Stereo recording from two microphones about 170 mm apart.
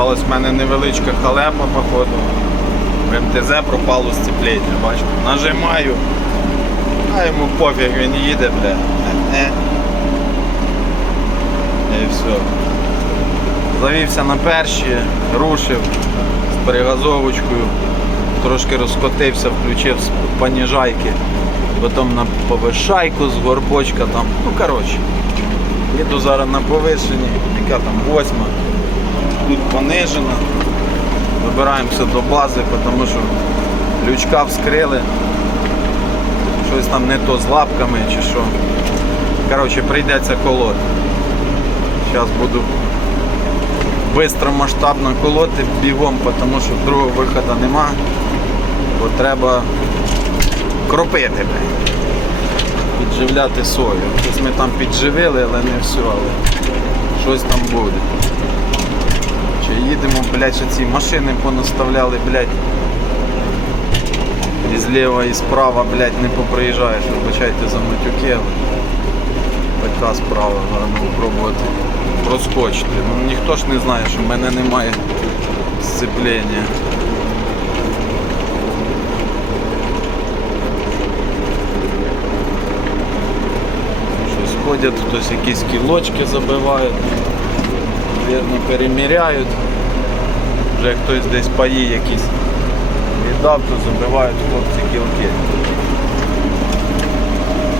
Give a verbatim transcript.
Ось в мене невеличка халепа, походу. В ем те зет пропало сцепління, бачите. Нажимаю, а йому пофіг, він їде, бля. І все. Завівся на перші, рушив з перегазовочкою, трошки розкотився, включив з поніжайки, потім на повишайку з горбочка там, ну коротше. Їду зараз на повишенні, яка там восьма, тут понижена, добираємося до бази, тому що лючка вскрили, щось там не то з лапками чи що. Коротше, прийдеться колоти. Зараз буду швидко, масштабно колоти бігом, тому що другого виходу нема, бо треба кропити, підживляти сою. Тобто ми там підживили, але не все, але щось там буде. Чи їдемо, блядь, що ці машини понаставляли, блядь, і зліва, і справа, блядь, не поприїжджаєш, вибачайте за матюки. Така справа, треба спробувати проскочити. Ну ніхто ж не знає, що в мене немає сцеплення. Щось ходять, хтось якісь кілочки забивають, вірно переміряють. Вже хтось десь паї якісь віддав, то забивають хлопці кілки.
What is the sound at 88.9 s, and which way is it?
Speech, 25° left (ahead or behind).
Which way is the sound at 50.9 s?
15° left (ahead or behind).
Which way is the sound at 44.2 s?
15° left (ahead or behind).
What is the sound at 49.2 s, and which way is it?
Speech, 20° left (ahead or behind).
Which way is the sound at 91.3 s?
10° left (ahead or behind).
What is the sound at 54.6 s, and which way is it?
Speech, 25° left (ahead or behind).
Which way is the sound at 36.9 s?
15° left (ahead or behind).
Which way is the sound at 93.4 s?
20° left (ahead or behind).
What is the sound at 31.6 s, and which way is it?
Speech, 5° left (ahead or behind).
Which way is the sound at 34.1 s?
15° left (ahead or behind).